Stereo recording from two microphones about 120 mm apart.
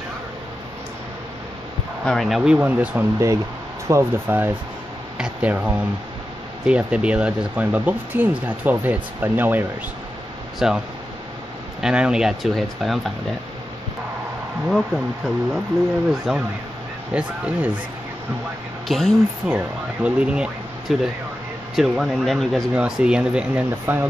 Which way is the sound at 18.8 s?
Centre (ahead or behind).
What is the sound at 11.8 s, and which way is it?
Speech, 5° right (ahead or behind).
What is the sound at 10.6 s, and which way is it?
Speech, 5° right (ahead or behind).